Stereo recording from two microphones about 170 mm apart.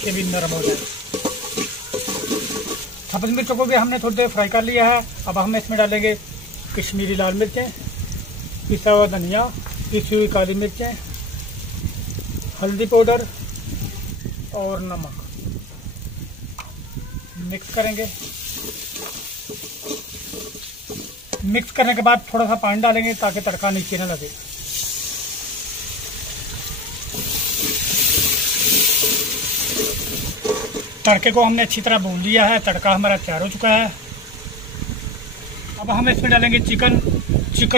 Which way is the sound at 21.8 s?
25° left (ahead or behind).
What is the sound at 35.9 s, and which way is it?
Speech, 60° right (ahead or behind).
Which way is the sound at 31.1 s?
50° right (ahead or behind).